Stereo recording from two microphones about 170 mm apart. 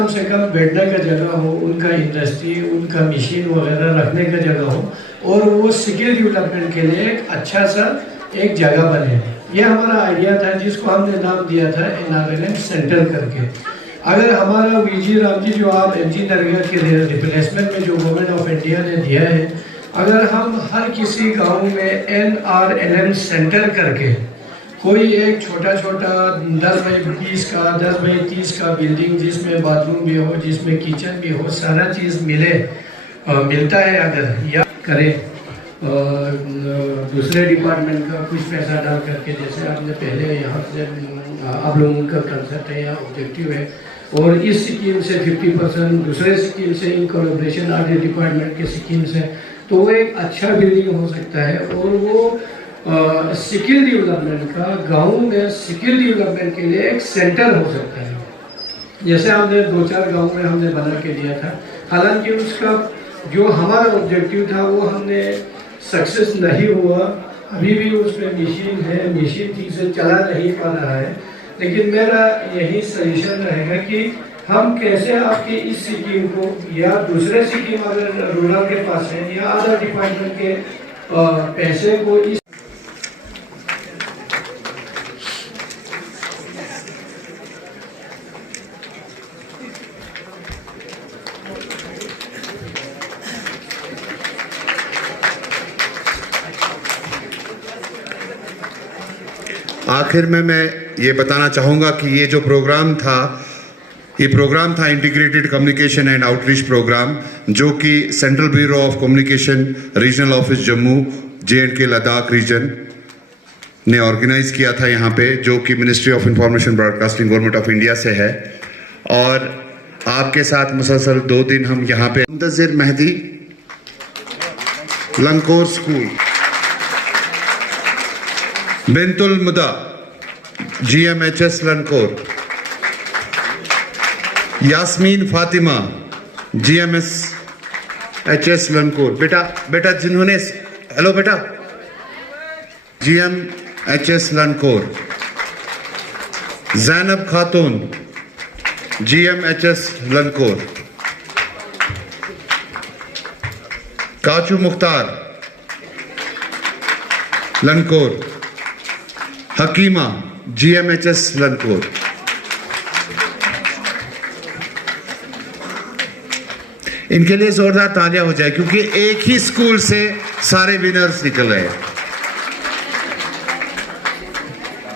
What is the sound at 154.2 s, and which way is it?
A man's voice, 15° right (ahead or behind).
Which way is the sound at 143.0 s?
15° right (ahead or behind).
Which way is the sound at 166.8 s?
15° right (ahead or behind).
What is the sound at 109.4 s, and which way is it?
A man's voice, 15° right (ahead or behind).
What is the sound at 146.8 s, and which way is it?
A man's voice, 15° right (ahead or behind).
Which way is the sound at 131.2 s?
15° right (ahead or behind).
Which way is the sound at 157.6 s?
15° right (ahead or behind).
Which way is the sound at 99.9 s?
15° right (ahead or behind).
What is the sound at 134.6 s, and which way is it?
A man's voice, 15° right (ahead or behind).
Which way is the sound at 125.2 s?
15° right (ahead or behind).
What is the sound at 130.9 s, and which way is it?
A man's voice, 15° right (ahead or behind).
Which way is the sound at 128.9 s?
15° right (ahead or behind).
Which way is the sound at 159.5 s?
15° right (ahead or behind).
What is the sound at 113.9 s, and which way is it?
A man's voice, 15° right (ahead or behind).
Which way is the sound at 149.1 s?
15° right (ahead or behind).